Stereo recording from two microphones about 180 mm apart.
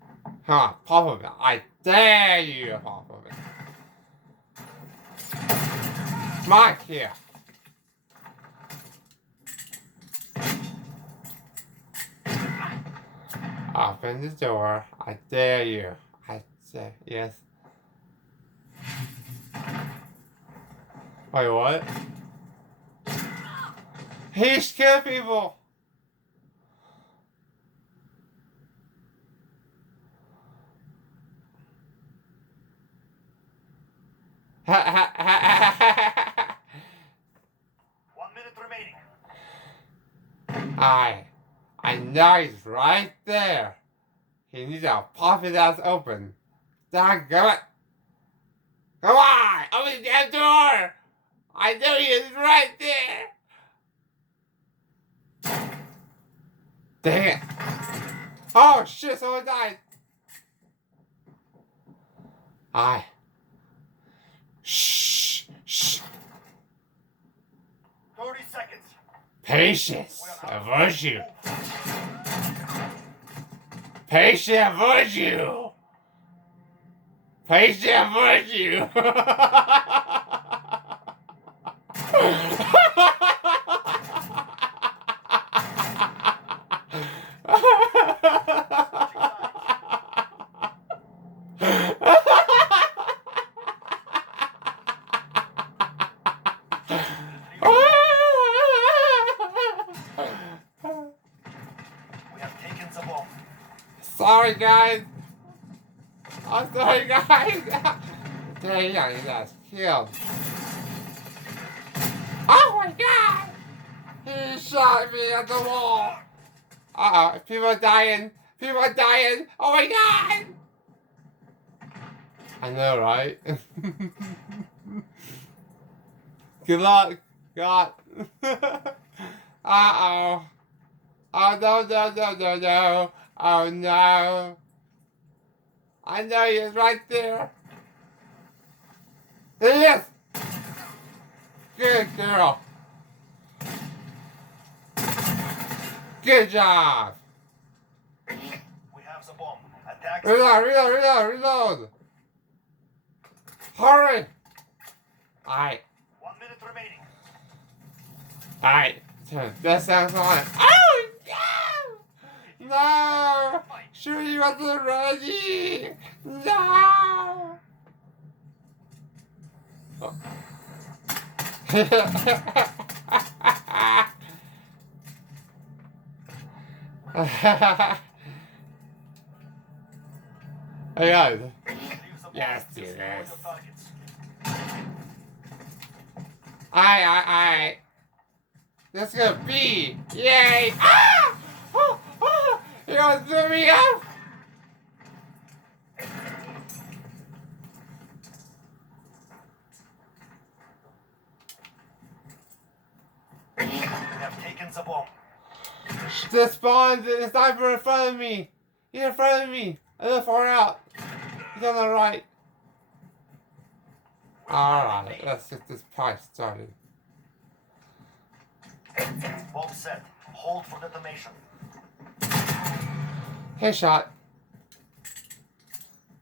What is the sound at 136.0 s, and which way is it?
Speech, 40° right (ahead or behind).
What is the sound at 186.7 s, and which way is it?
Speech, 40° right (ahead or behind).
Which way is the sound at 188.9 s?
40° right (ahead or behind).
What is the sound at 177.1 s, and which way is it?
Speech, 40° right (ahead or behind).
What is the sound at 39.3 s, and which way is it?
Gasp, 40° right (ahead or behind).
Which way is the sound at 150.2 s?
40° right (ahead or behind).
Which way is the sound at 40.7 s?
35° right (ahead or behind).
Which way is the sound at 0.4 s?
40° right (ahead or behind).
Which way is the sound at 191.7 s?
40° right (ahead or behind).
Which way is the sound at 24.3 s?
40° right (ahead or behind).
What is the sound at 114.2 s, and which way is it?
Speech, 35° right (ahead or behind).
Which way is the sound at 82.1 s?
35° right (ahead or behind).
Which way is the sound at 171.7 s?
35° right (ahead or behind).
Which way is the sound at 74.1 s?
40° right (ahead or behind).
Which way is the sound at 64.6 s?
40° right (ahead or behind).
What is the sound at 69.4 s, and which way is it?
Speech, 40° right (ahead or behind).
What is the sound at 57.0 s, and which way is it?
A man's voice, 40° right (ahead or behind).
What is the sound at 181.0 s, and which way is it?
Speech, 35° right (ahead or behind).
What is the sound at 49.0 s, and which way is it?
A man's voice, 40° right (ahead or behind).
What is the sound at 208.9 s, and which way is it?
Speech, 35° right (ahead or behind).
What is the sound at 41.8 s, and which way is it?
Speech, 40° right (ahead or behind).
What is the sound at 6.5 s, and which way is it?
Speech, 40° right (ahead or behind).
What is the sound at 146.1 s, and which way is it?
Speech, 40° right (ahead or behind).